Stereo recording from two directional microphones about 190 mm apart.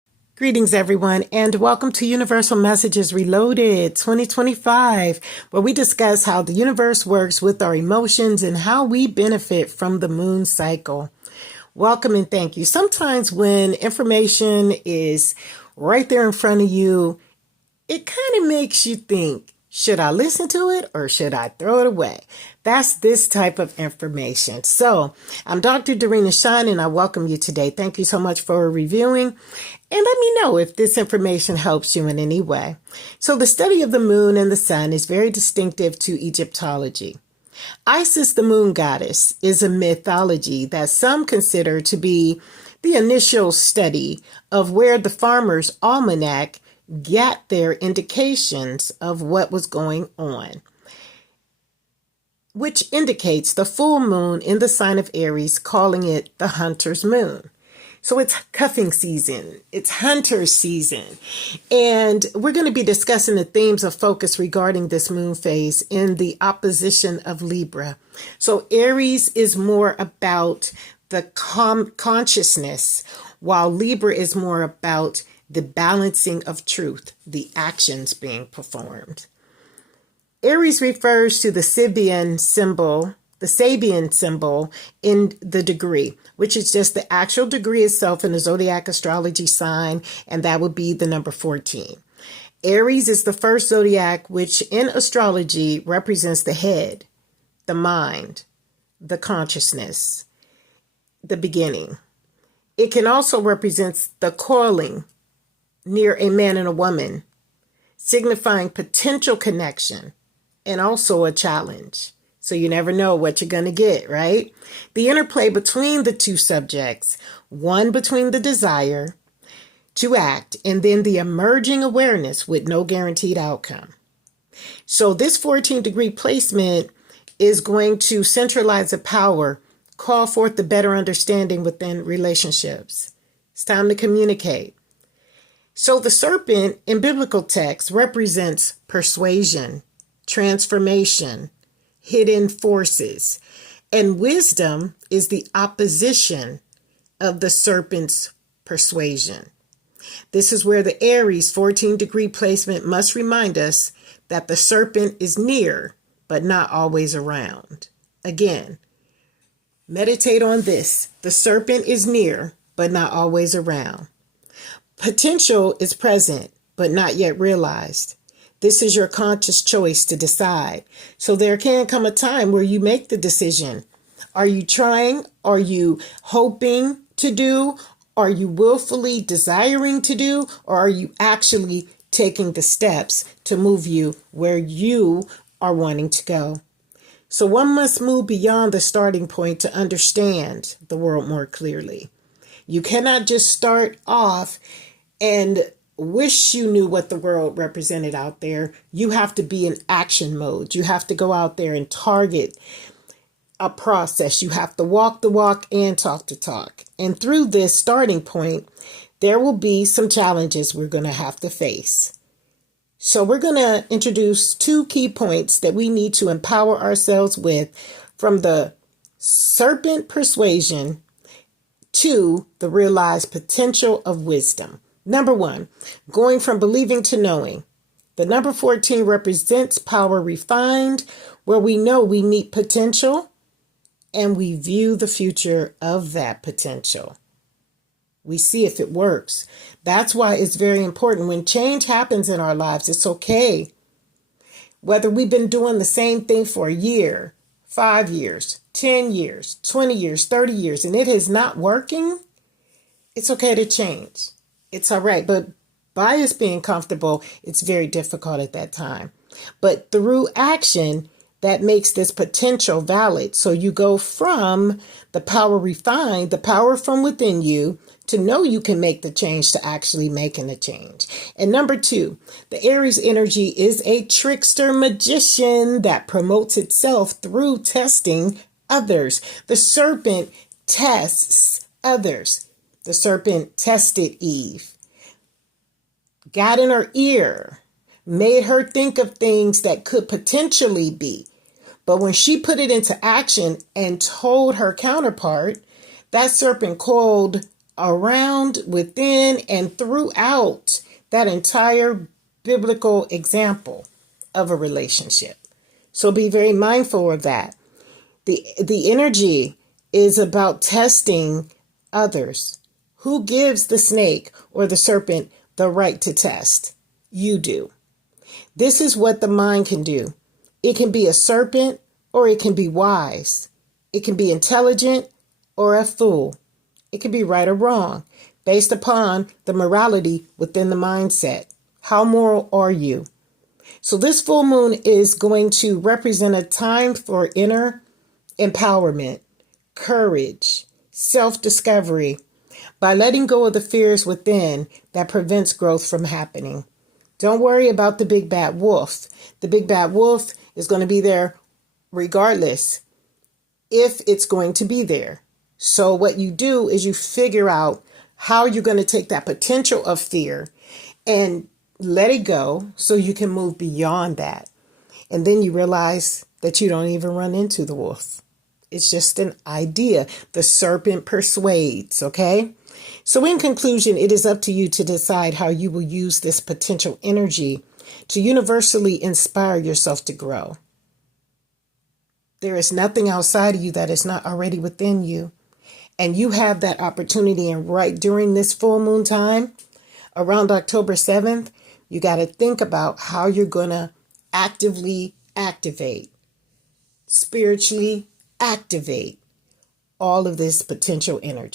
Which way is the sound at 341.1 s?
30° right (ahead or behind).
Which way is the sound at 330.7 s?
25° right (ahead or behind).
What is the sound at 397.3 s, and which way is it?
Speech, 30° right (ahead or behind).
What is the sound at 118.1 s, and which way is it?
A woman's voice, 20° right (ahead or behind).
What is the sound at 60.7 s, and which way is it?
Speech, 30° right (ahead or behind).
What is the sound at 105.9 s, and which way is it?
Speech, 10° right (ahead or behind).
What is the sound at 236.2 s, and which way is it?
Speech, 35° right (ahead or behind).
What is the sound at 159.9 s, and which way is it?
Speech, 45° right (ahead or behind).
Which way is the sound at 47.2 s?
20° right (ahead or behind).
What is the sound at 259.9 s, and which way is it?
Speech, 20° right (ahead or behind).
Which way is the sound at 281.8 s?
25° right (ahead or behind).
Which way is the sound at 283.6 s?
25° right (ahead or behind).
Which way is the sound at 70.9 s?
15° right (ahead or behind).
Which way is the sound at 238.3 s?
30° right (ahead or behind).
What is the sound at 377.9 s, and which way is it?
Speech, 20° right (ahead or behind).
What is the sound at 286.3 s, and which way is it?
Speech, 25° right (ahead or behind).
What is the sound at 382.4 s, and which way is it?
Speech, 20° right (ahead or behind).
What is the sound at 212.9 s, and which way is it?
Speech, 25° right (ahead or behind).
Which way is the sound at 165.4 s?
35° right (ahead or behind).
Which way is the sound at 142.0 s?
45° right (ahead or behind).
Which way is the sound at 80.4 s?
15° right (ahead or behind).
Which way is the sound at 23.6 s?
15° right (ahead or behind).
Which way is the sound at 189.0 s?
35° right (ahead or behind).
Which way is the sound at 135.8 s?
15° right (ahead or behind).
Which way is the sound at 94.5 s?
15° right (ahead or behind).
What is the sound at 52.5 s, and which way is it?
Speech, 15° right (ahead or behind).